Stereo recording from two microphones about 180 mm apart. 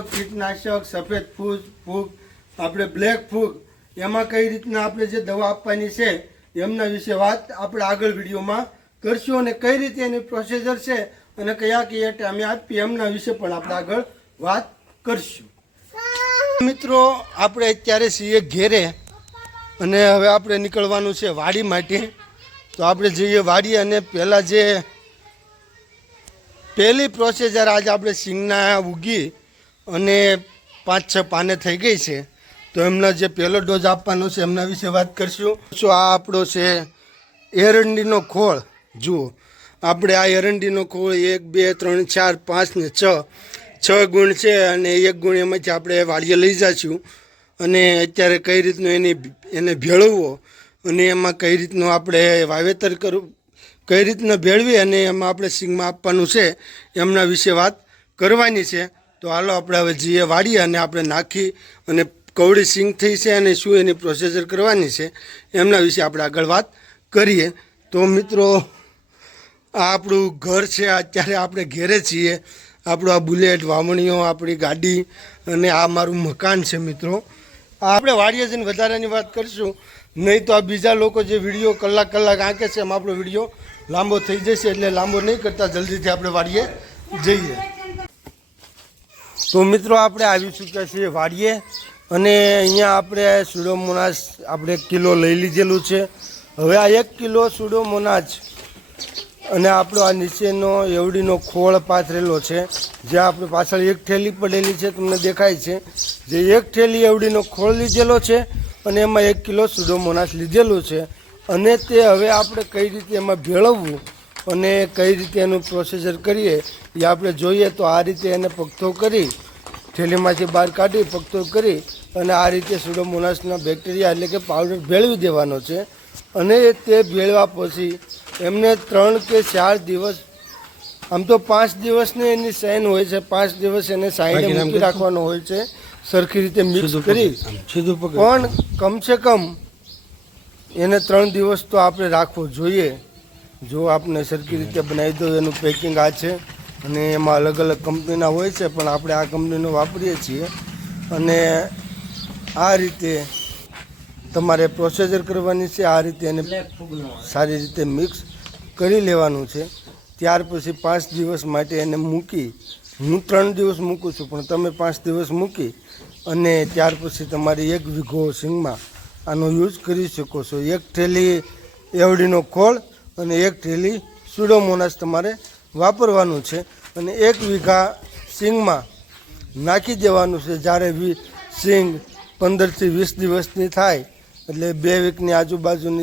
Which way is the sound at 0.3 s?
5° left (ahead or behind).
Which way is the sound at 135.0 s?
15° right (ahead or behind).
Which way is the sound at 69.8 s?
5° left (ahead or behind).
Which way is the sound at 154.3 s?
Centre (ahead or behind).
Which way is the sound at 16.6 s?
5° right (ahead or behind).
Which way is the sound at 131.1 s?
5° right (ahead or behind).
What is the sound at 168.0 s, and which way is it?
Speech, 15° right (ahead or behind).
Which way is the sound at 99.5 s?
10° right (ahead or behind).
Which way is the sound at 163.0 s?
Centre (ahead or behind).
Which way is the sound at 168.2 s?
5° right (ahead or behind).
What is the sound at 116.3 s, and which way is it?
Speech, 5° right (ahead or behind).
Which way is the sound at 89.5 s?
Centre (ahead or behind).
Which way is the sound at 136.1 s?
5° right (ahead or behind).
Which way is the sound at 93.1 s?
Centre (ahead or behind).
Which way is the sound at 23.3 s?
Centre (ahead or behind).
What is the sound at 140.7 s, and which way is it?
Speech, centre (ahead or behind).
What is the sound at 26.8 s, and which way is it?
A man's voice, centre (ahead or behind).